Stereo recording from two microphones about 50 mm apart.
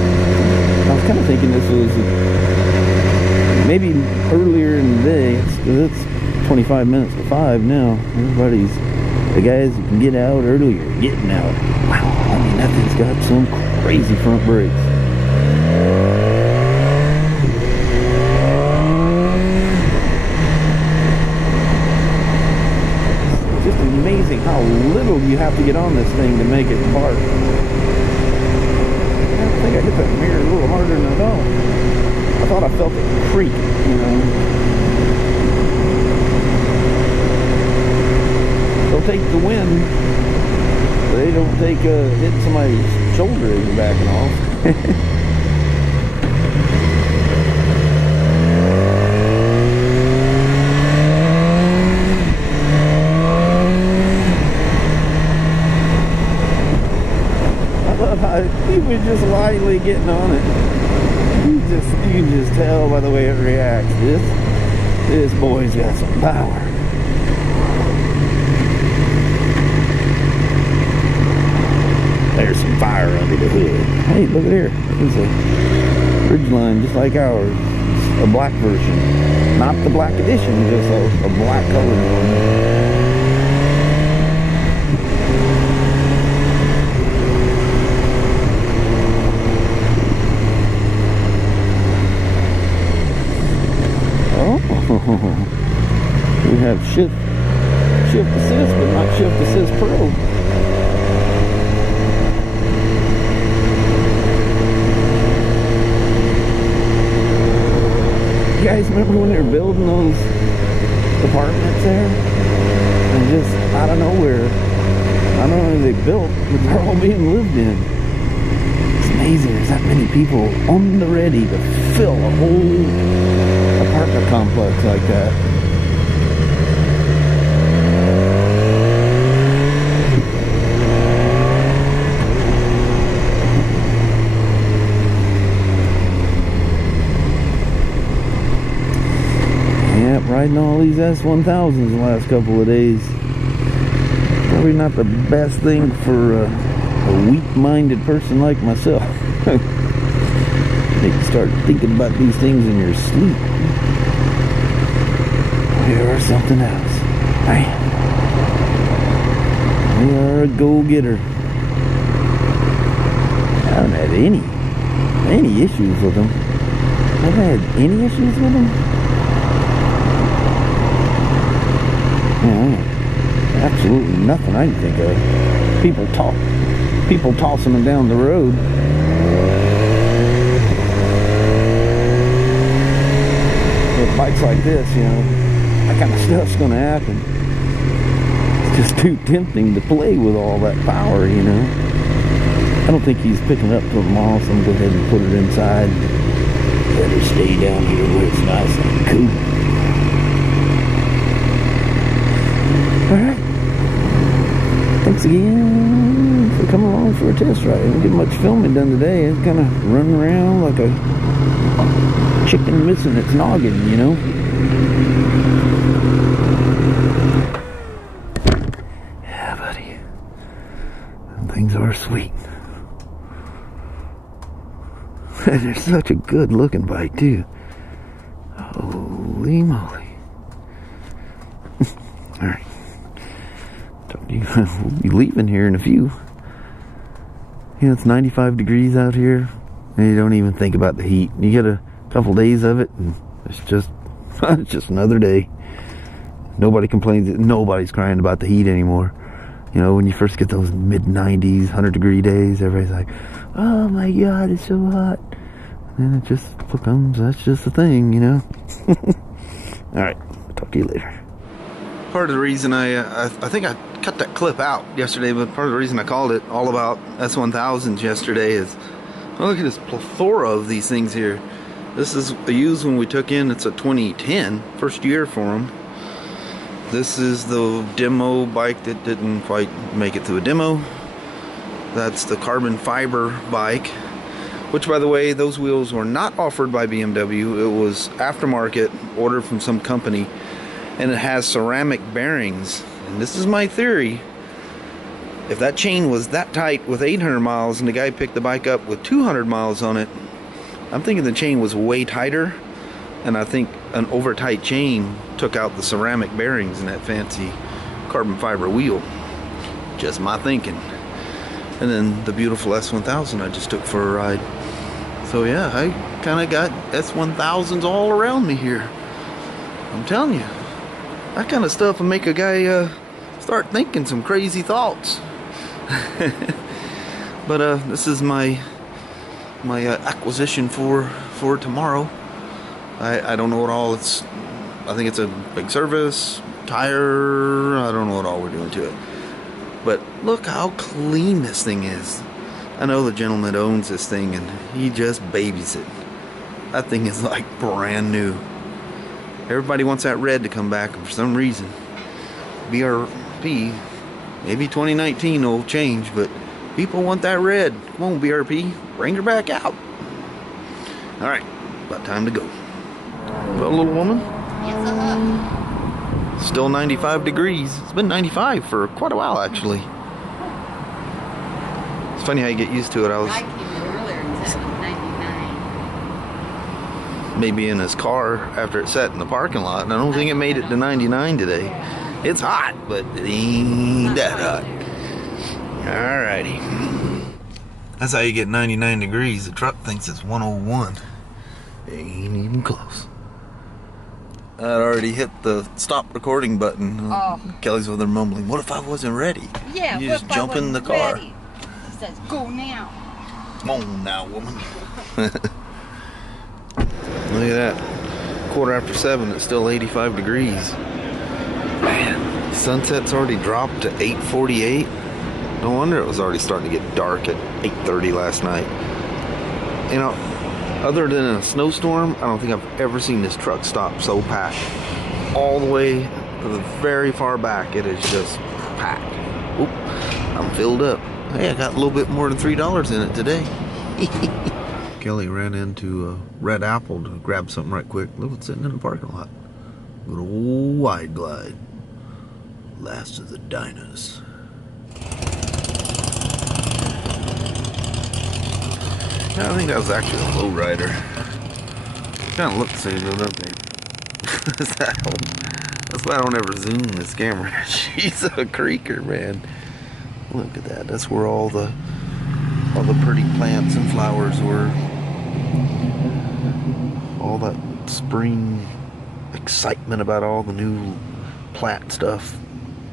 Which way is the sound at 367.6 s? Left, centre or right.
Right.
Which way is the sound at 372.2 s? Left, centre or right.
Right.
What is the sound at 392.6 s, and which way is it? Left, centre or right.
Speech, right.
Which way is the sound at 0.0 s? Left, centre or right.
Centre.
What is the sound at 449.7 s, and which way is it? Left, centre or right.
Speech, centre.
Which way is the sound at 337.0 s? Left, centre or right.
Centre.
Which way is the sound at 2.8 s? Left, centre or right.
Centre.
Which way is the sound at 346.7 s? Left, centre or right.
Centre.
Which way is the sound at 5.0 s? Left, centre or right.
Left.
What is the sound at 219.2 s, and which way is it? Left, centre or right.
Whispering, left.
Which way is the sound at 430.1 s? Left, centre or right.
Centre.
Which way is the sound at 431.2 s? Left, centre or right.
Centre.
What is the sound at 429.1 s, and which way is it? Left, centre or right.
Speech, left.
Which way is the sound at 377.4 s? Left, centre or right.
Right.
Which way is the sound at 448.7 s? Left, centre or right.
Right.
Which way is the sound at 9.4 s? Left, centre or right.
Left.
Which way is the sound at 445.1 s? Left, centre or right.
Centre.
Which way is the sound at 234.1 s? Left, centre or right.
Left.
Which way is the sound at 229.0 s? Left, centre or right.
Left.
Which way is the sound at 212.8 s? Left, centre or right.
Left.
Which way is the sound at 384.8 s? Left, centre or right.
Right.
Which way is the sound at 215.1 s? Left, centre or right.
Left.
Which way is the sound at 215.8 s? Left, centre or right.
Left.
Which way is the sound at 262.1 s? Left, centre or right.
Centre.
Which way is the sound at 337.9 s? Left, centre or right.
Centre.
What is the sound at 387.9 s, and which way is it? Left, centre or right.
Speech, centre.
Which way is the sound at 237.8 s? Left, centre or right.
Left.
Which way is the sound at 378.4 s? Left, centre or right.
Right.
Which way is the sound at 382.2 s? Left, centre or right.
Right.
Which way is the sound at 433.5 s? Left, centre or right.
Centre.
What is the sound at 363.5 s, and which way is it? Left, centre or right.
Speech, centre.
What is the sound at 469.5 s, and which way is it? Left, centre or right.
Speech, right.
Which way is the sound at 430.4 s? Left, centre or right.
Right.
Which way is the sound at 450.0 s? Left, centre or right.
Right.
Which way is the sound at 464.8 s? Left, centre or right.
Centre.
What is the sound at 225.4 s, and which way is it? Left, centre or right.
Speech, left.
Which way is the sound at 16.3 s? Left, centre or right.
Centre.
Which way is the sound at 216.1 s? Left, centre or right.
Centre.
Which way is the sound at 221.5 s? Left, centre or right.
Left.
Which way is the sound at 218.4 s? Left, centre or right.
Left.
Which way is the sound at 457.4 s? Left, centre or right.
Centre.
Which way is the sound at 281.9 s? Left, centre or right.
Centre.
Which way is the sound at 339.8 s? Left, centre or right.
Centre.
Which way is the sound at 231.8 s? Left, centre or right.
Left.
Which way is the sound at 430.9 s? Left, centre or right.
Centre.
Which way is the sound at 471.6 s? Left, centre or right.
Right.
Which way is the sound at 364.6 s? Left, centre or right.
Centre.